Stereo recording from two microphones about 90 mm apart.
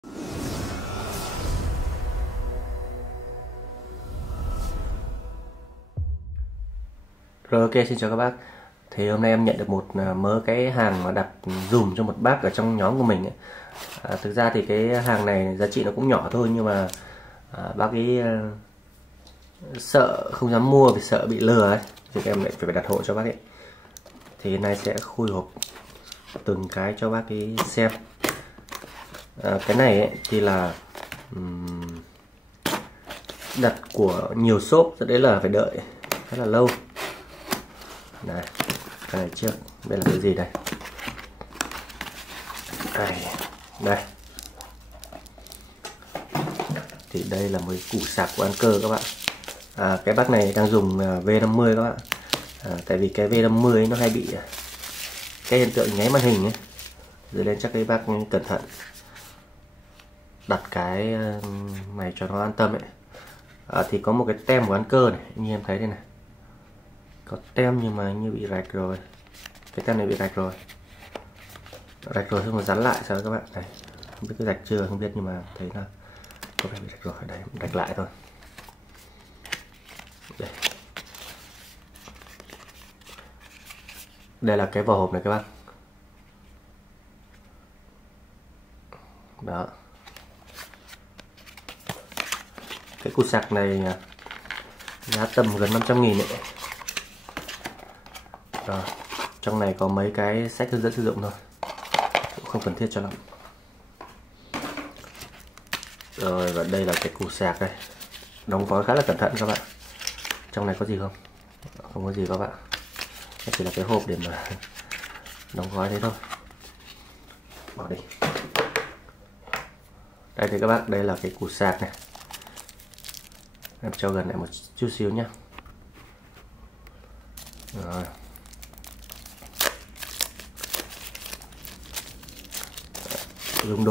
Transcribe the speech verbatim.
Rồi ok, xin chào các bác. Thì hôm nay em nhận được một mớ cái hàng mà đặt dùm cho một bác ở trong nhóm của mình ấy. À, thực ra thì cái hàng này giá trị nó cũng nhỏ thôi, nhưng mà à, bác ấy à, sợ không dám mua vì sợ bị lừa ấy, thì em lại phải đặt hộ cho bác ấy. Thì hôm nay sẽ khui hộp từng cái cho bác ấy xem. À, cái này ấy, thì là um, đặt của nhiều shop, rất đấy là phải đợi rất là lâu. Này, cái này trước, đây là cái gì đây? Đây, đây. Thì đây là một củ sạc của Anker các bạn. À, cái bác này đang dùng V năm mươi các bạn. À, tại vì cái V năm mươi ấy, nó hay bị cái hiện tượng nháy màn hình ấy. Rồi nên chắc cái bác cẩn thận đặt cái này cho nó an tâm ấy. À, thì có một cái tem của Anker này, như em thấy đây này. Có tem nhưng mà như bị rạch rồi. Cái tem này bị rạch rồi. Rạch rồi xong rồi dán lại sao các bạn này. Không biết cái rạch chưa, không biết, nhưng mà thấy là có vẻ bị rạch rồi. Đây, rạch lại thôi. Đây. Đây là cái vỏ hộp này các bác. Đó. Cái củ sạc này giá tầm gần năm trăm nghìn đấy. Rồi, trong này có mấy cái sách hướng dẫn sử dụng thôi, cũng không cần thiết cho lắm. Rồi, và đây là cái củ sạc đây, đóng gói khá là cẩn thận các bạn. Trong này có gì không? Không có gì các bạn, nó chỉ là cái hộp để mà đóng gói thế thôi. Bỏ đi. Đây thì các bạn, đây là cái củ sạc này. Em cho gần lại một chút xíu nhé. Rồi. Dùng đồ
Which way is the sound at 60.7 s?
25° left (ahead or behind).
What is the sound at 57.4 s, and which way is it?
Speech, 30° left (ahead or behind).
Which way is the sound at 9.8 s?
20° left (ahead or behind).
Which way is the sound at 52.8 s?
30° left (ahead or behind).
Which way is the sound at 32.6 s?
Centre (ahead or behind).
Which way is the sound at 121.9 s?
Centre (ahead or behind).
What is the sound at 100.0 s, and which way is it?
Speech, 30° left (ahead or behind).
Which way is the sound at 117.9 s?
30° left (ahead or behind).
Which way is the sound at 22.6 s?
30° left (ahead or behind).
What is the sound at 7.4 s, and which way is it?
Speech, 25° left (ahead or behind).